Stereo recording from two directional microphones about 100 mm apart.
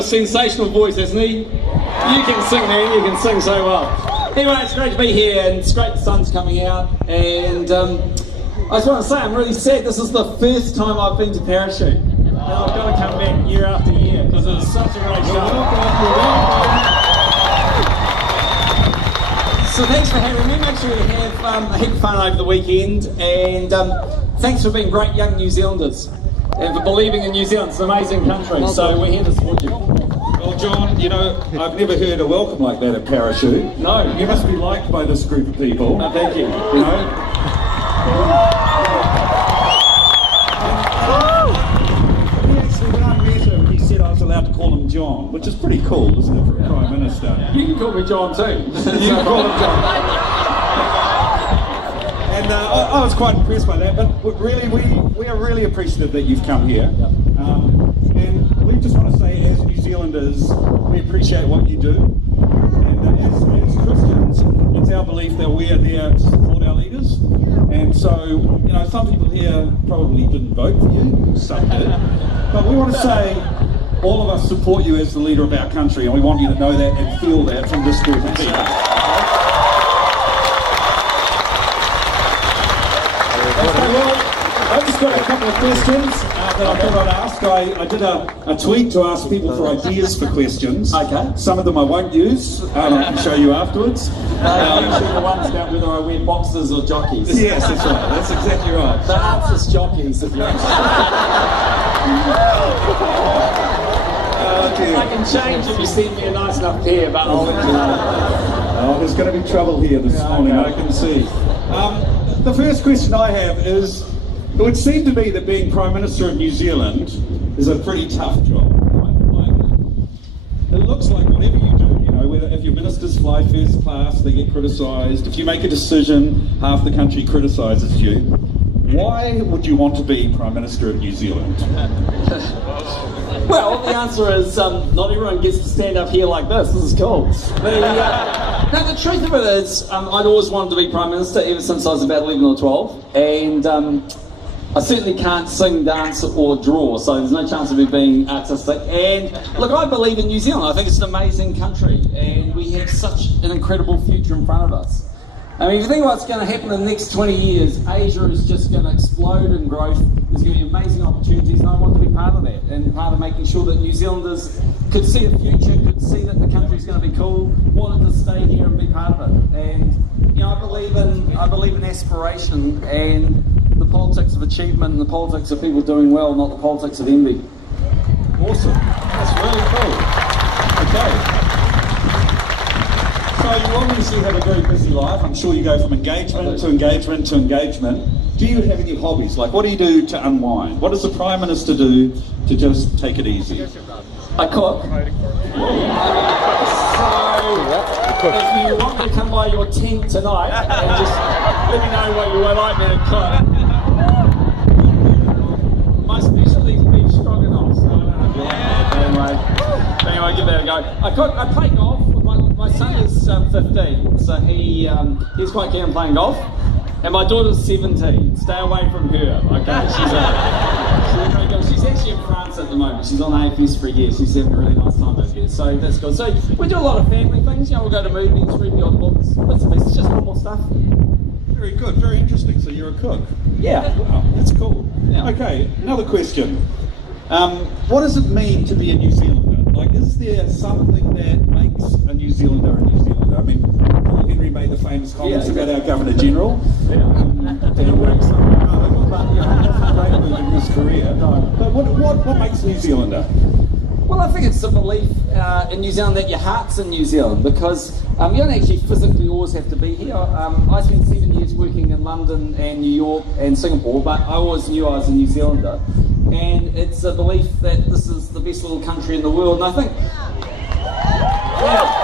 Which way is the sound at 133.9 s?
35° right (ahead or behind).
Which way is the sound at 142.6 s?
50° right (ahead or behind).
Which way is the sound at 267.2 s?
30° right (ahead or behind).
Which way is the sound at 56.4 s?
40° right (ahead or behind).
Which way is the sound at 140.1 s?
25° right (ahead or behind).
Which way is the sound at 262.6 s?
35° right (ahead or behind).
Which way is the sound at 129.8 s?
45° right (ahead or behind).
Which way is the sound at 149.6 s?
30° right (ahead or behind).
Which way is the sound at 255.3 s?
40° right (ahead or behind).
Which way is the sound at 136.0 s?
35° right (ahead or behind).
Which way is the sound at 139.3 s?
35° right (ahead or behind).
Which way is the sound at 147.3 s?
25° right (ahead or behind).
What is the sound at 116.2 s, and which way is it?
Speech, 35° right (ahead or behind).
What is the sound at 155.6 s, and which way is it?
Speech, 35° right (ahead or behind).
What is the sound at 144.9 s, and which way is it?
A woman's voice, 60° right (ahead or behind).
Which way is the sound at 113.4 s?
35° right (ahead or behind).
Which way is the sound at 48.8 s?
30° right (ahead or behind).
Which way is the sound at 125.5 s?
45° right (ahead or behind).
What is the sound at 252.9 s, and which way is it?
Speech, 35° right (ahead or behind).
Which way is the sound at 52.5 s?
35° right (ahead or behind).